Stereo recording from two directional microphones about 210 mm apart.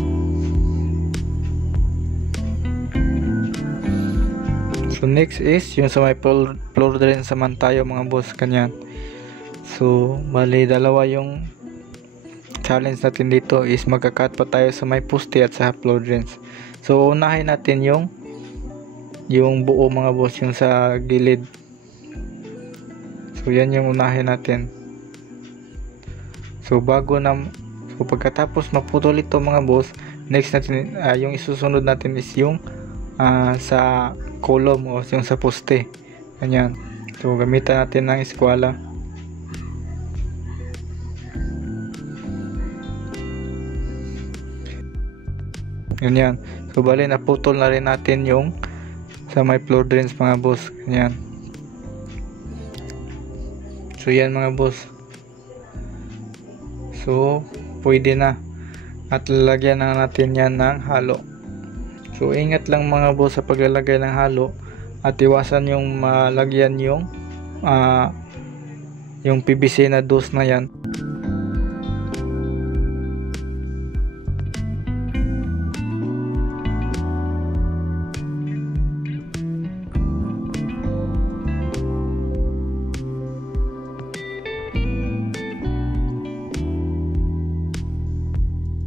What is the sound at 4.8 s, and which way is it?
Speech, 50° right (ahead or behind).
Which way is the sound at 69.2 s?
50° right (ahead or behind).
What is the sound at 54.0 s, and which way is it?
Speech, 50° right (ahead or behind).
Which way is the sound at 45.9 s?
55° right (ahead or behind).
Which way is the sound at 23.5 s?
50° right (ahead or behind).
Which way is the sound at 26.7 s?
45° right (ahead or behind).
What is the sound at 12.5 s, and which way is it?
Speech, 55° right (ahead or behind).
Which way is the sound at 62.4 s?
45° right (ahead or behind).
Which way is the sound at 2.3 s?
Centre (ahead or behind).